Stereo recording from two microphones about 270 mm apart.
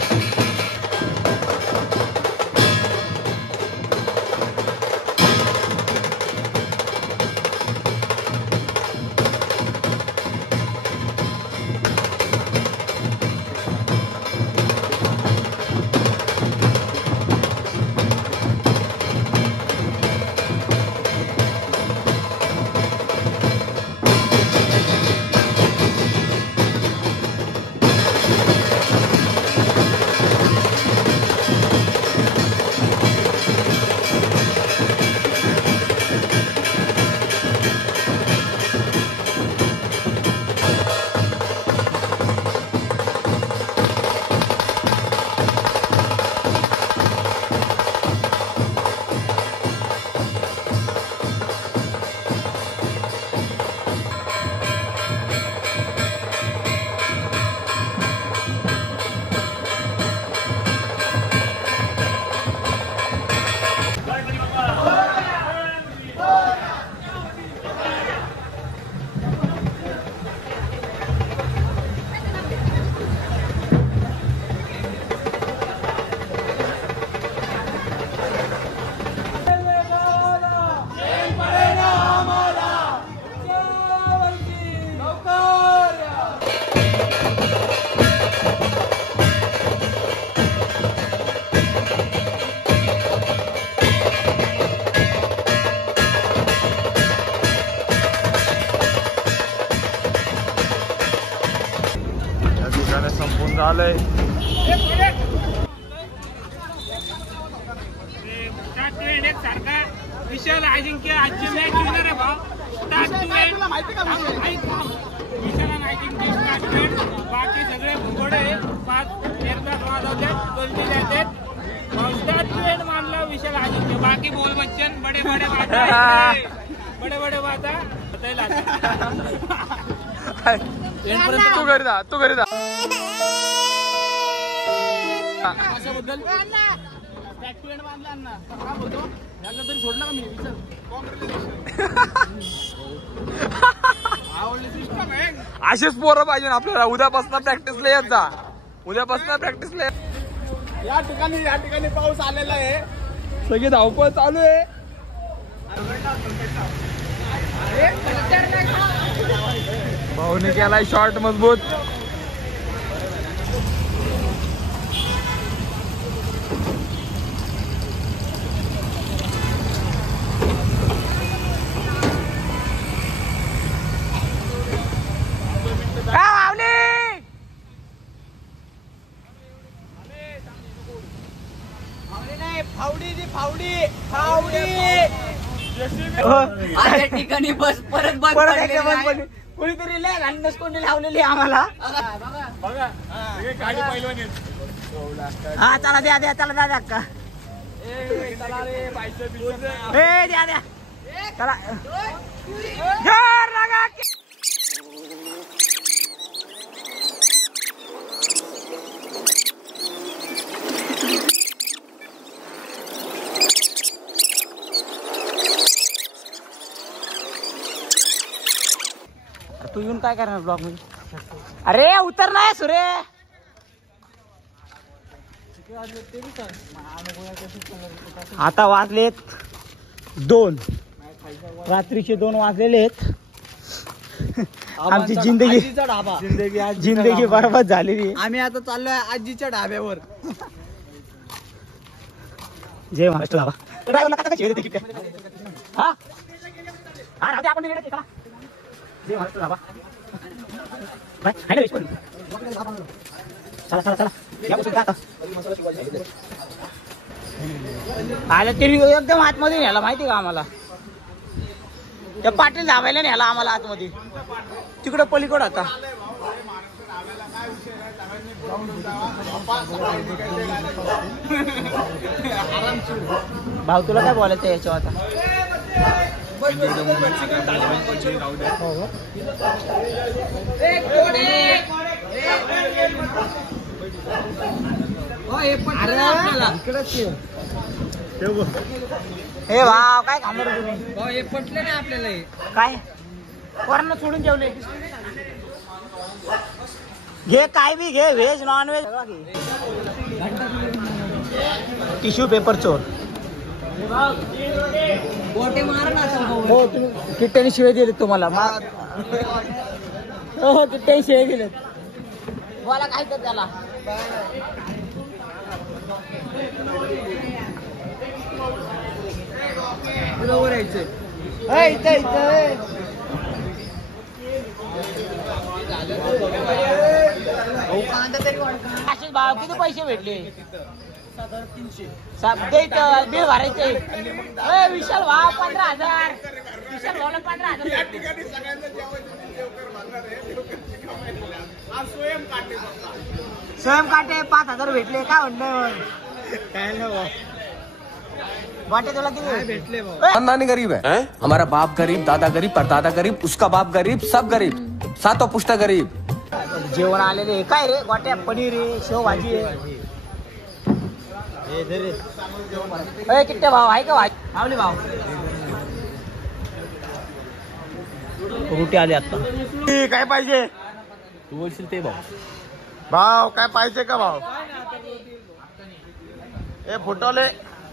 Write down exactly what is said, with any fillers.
संपून झालंय. सारखा विशाल अजिंक्य आजची मॅच विनर आहे भाऊ. Start to end Vishal Ajinkya start to end. बाकी सगळे भुगोडे पाच एकदा वाजवतात गलती जातात. स्टार्ट टू एंड मानला विशाल अजिंक्य. बाकी बोल बच्चन बडे बडे बाता बडे बडे बाता एंडपर्यंत तू घरी जा तू घरी जा. कशाबद्दल बॅक टू एंड बांधला ना काय बोलतो याला तरी सोडला का मी विचार. आवडले सिस्टम आहे. असेच पोरं पाहिजे आपल्याला. उद्यापासून प्रॅक्टिसला येत जा. उद्यापासून प्रॅक्टिसला. या ठिकाणी या ठिकाणी पाऊस आलेला आहे. सगळी धावपळ चालू आहे. भाऊने केलाय शॉट मजबूत. या ठिकाणी बस परत बंद पडली. कुणीतरी अंडस कोणी लावलेली आम्हाला. हा चला द्या द्या चला द्या का Ê, tala đi, bài chơi bình thường nào. Ê, đi ăn đi. Tala. Giơ ra kìa. तू येऊन काय करणार ब्लॉग मध्ये? अरे उतर नाही सुरे. आता वाजलेत दोन, रात्रीचे दोन वाजलेले आहेत. आमची जिंदगी जिंदगी जिंदगी बरबाद झालेली. आम्ही आता चाललोय आजीच्या ढाब्यावर. जय महाराष्ट्र. आपण जय महाराष्ट्र बाबा. चला चला चला आला तरी एकदम आतमध्ये न्याला माहिती का आम्हाला. त्या पाटील धाबायला न्याला आम्हाला आतमध्ये. तिकडं पलीकडं आता भाऊ तुला काय बोलायचं याच्यावर आता? हे भाव काय खाणार तुम्ही? पटले नाही आपल्याला काय वरण सोडून जेवले. घे काय बी घे, veg non veg. Tissue paper चोर. हो तुम्ही किट्ट्याने शिवाय दिलेत तुम्हाला. हो किट्ट्याने शिवाय दिलेत. बोला काय तर त्याला. बरोबर यायचं इथं इथं. असेच भाव किती पैसे भेटले? तीनशे बिल भरायचे. विशाल भाव पंधरा हजार. विशाल भावला पंधरा हजार. स्वयं काटे पाच हजार भेटले. काय म्हणणं वाटे तुला किती भेटले? खानदानी गरीब है. हमारा बाप गरीब, दादा गरीब, परदादा गरीब, उसका बाप गरीब, सब गरीब, सातों पुश्ता गरीब. जेवण आलेले काय रे? वाट्या पनीर आहे, शेव भाजी आहे. किती भाव आहे का भाजी? भाव रोटी आली आता. काय पाहिजे तू बोलशील ते भाव. भाव काय पाहिजे का भाव? ए फुटवले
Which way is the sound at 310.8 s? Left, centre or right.
Centre.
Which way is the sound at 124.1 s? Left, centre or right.
Left.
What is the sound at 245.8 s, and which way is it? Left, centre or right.
Speech, centre.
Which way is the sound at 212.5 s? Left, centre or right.
Centre.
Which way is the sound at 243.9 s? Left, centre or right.
Centre.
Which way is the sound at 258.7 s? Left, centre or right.
Centre.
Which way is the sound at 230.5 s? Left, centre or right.
Centre.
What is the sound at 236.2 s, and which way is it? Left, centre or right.
Speech, centre.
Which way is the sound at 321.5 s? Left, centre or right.
Centre.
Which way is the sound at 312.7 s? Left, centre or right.
Centre.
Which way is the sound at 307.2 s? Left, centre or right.
Centre.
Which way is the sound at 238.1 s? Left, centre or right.
Centre.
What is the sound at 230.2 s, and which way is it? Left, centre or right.
Speech, left.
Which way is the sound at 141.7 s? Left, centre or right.
Centre.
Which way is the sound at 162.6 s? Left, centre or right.
Centre.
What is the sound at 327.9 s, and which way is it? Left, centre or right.
A man's voice, centre.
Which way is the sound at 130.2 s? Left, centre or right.
Centre.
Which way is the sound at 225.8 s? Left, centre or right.
Centre.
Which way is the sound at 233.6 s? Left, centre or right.
Centre.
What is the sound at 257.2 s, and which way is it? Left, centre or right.
Speech, centre.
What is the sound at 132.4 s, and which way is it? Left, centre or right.
Baby cry, centre.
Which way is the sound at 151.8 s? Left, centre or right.
Centre.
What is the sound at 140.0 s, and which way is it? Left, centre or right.
Speech, left.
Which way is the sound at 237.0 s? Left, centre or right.
Centre.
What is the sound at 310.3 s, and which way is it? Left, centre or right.
Speech, left.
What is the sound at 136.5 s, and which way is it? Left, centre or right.
Vehicle, centre.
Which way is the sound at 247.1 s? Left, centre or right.
Centre.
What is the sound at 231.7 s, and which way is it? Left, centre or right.
Speech, left.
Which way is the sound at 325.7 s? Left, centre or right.
Centre.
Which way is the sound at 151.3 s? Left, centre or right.
Centre.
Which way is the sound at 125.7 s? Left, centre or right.
Centre.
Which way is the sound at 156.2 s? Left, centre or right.
Centre.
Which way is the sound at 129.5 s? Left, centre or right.
Centre.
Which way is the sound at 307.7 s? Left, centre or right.
Centre.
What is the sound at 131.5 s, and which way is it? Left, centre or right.
Speech, centre.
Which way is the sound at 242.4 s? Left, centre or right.
Centre.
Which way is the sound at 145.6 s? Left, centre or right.
Centre.